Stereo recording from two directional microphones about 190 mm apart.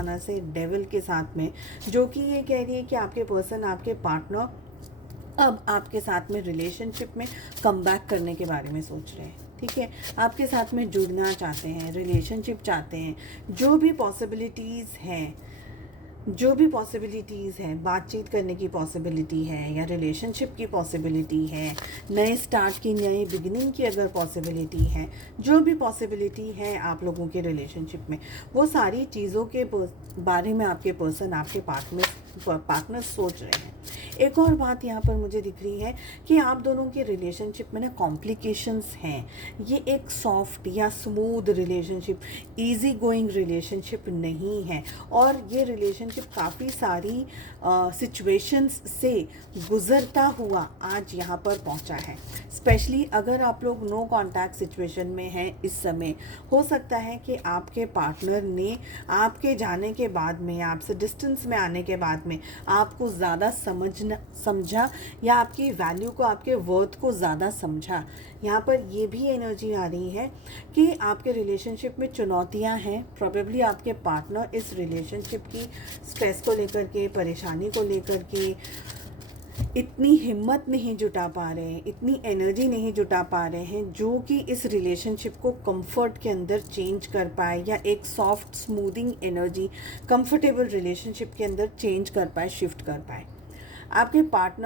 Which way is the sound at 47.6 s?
45° right (ahead or behind).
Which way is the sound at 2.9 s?
40° right (ahead or behind).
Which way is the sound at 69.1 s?
40° right (ahead or behind).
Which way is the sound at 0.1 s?
40° right (ahead or behind).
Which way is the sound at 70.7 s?
40° right (ahead or behind).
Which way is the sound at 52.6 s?
45° right (ahead or behind).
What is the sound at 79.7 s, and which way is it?
Speech, 45° right (ahead or behind).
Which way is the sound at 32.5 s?
40° right (ahead or behind).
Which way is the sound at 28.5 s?
40° right (ahead or behind).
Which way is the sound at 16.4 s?
40° right (ahead or behind).